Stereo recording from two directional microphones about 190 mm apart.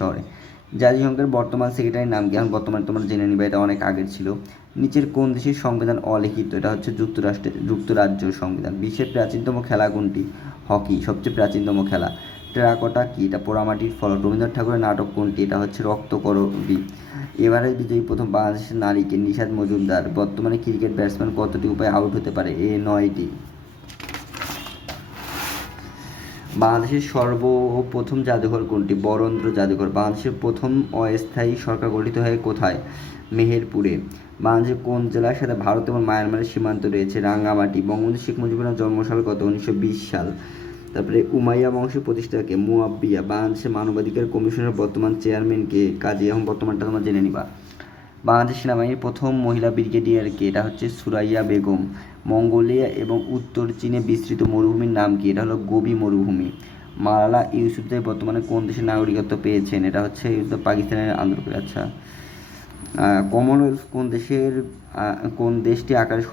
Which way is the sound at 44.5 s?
15° left (ahead or behind).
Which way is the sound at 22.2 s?
20° left (ahead or behind).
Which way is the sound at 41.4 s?
15° left (ahead or behind).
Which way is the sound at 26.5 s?
10° left (ahead or behind).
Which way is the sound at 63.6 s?
10° left (ahead or behind).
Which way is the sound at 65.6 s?
10° left (ahead or behind).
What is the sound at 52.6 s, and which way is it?
Speech, centre (ahead or behind).